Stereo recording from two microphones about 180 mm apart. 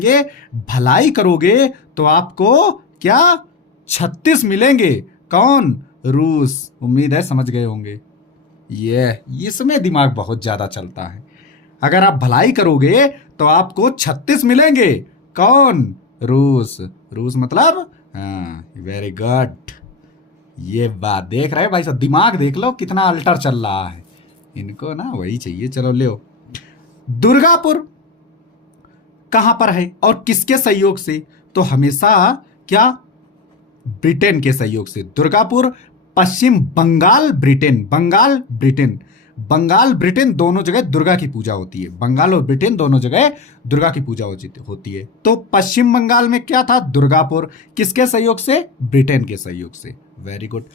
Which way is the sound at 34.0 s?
50° left (ahead or behind).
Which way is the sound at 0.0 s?
50° left (ahead or behind).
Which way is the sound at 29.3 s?
50° left (ahead or behind).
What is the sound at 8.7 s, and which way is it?
Speech, 55° left (ahead or behind).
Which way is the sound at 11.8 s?
50° left (ahead or behind).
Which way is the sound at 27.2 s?
55° left (ahead or behind).